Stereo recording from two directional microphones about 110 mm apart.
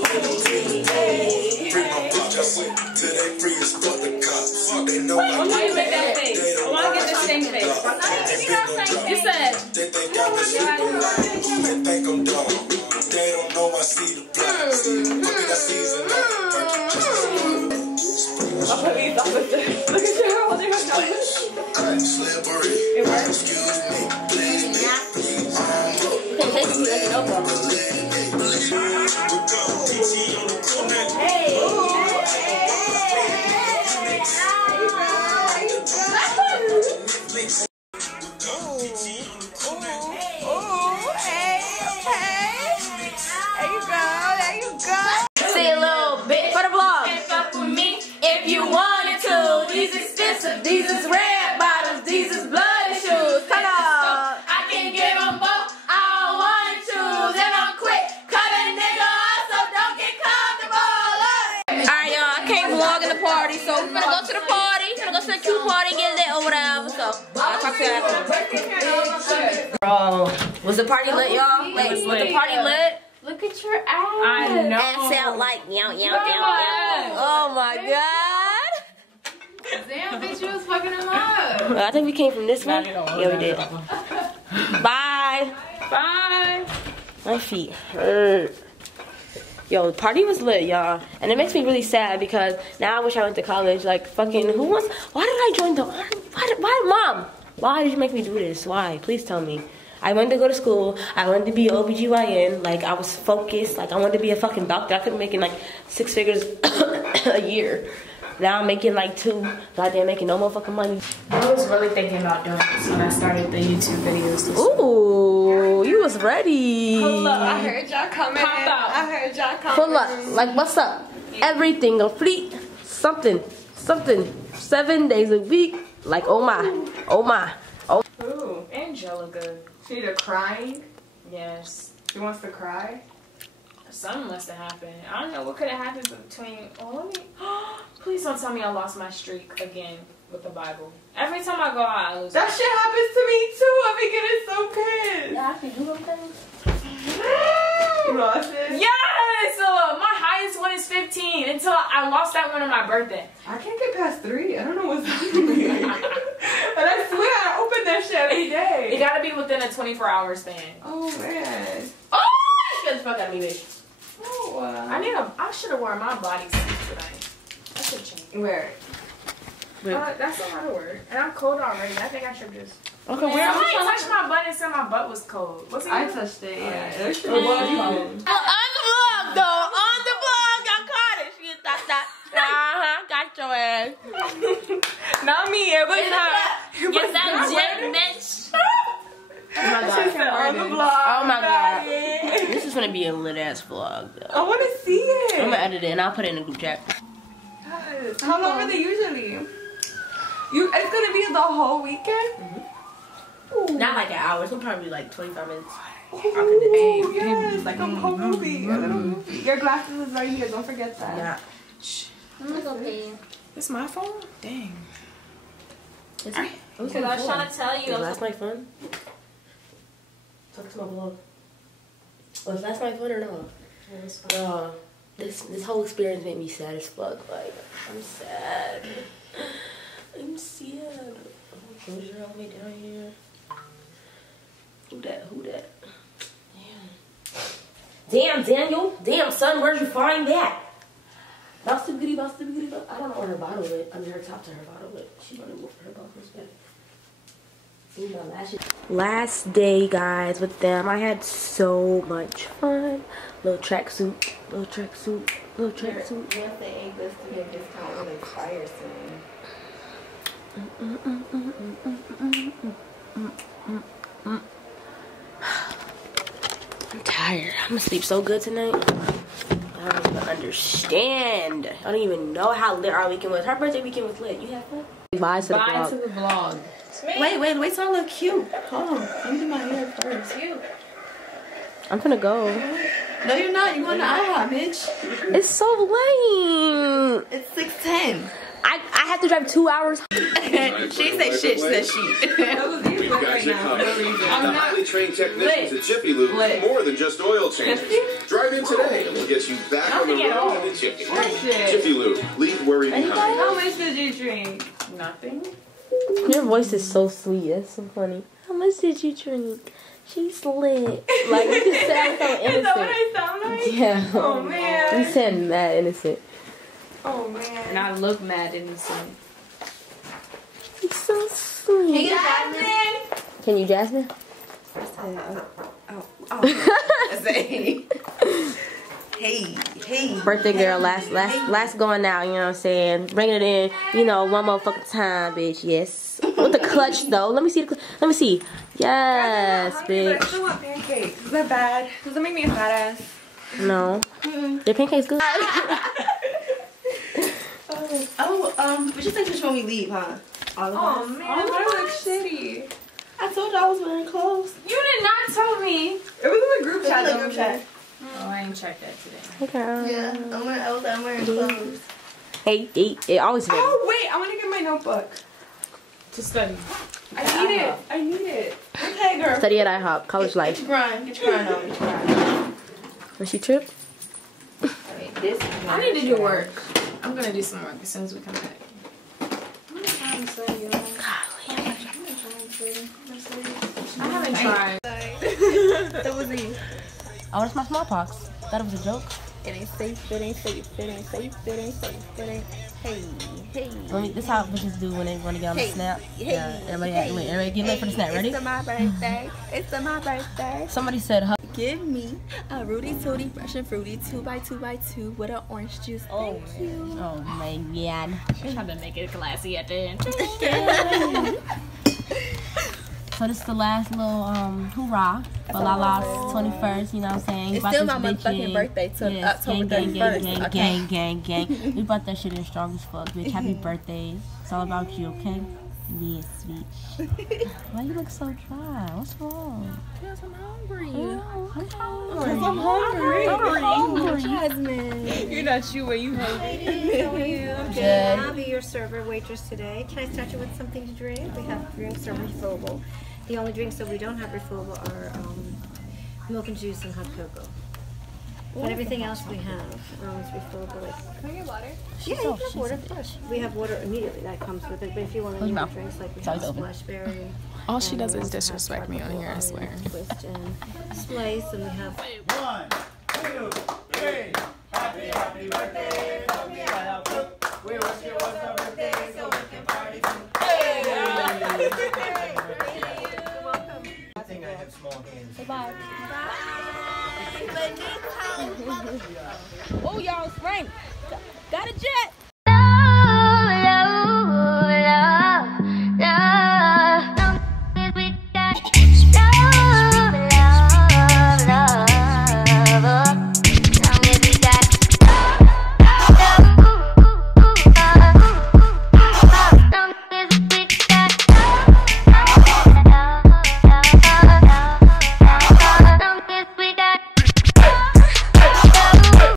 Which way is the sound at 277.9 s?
Centre (ahead or behind).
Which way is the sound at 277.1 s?
Centre (ahead or behind).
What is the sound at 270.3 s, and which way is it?
Speech, 15° right (ahead or behind).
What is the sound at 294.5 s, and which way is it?
Speech, 40° left (ahead or behind).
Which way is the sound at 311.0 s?
10° right (ahead or behind).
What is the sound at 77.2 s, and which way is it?
Speech, 25° right (ahead or behind).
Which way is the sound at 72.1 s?
15° right (ahead or behind).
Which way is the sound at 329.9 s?
5° right (ahead or behind).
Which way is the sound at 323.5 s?
30° left (ahead or behind).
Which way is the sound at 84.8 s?
5° right (ahead or behind).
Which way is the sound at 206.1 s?
10° right (ahead or behind).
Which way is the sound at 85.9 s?
30° left (ahead or behind).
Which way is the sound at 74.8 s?
20° right (ahead or behind).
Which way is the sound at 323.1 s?
35° left (ahead or behind).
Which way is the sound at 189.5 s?
15° right (ahead or behind).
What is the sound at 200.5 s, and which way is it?
Speech, 25° right (ahead or behind).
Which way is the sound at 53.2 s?
5° right (ahead or behind).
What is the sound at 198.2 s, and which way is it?
Speech, 25° right (ahead or behind).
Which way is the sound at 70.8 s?
25° right (ahead or behind).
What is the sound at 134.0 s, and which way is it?
Speech, centre (ahead or behind).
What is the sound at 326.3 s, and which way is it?
A woman's voice, 5° left (ahead or behind).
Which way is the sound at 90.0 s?
10° right (ahead or behind).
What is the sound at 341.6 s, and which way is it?
A woman's voice, centre (ahead or behind).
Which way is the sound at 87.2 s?
15° right (ahead or behind).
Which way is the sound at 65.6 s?
5° right (ahead or behind).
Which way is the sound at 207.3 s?
25° right (ahead or behind).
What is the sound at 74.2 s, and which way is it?
Speech, 10° right (ahead or behind).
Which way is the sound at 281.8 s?
10° right (ahead or behind).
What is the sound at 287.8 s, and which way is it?
A woman's voice, centre (ahead or behind).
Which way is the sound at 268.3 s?
10° right (ahead or behind).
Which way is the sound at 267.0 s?
5° left (ahead or behind).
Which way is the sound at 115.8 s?
Centre (ahead or behind).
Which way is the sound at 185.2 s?
15° right (ahead or behind).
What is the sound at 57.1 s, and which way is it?
Choir, centre (ahead or behind).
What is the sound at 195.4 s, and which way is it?
Speech, centre (ahead or behind).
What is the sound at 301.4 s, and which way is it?
Speech, 40° left (ahead or behind).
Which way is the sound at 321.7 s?
15° left (ahead or behind).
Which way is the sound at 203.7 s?
15° left (ahead or behind).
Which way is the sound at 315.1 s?
15° left (ahead or behind).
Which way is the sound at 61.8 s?
5° right (ahead or behind).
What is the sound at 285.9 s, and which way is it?
A child's voice, 40° right (ahead or behind).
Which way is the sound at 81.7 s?
Centre (ahead or behind).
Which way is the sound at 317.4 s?
25° left (ahead or behind).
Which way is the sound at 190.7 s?
15° right (ahead or behind).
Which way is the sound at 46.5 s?
Centre (ahead or behind).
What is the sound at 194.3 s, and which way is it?
Speech, 30° right (ahead or behind).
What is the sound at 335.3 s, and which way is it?
Speech, 30° right (ahead or behind).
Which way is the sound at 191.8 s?
25° right (ahead or behind).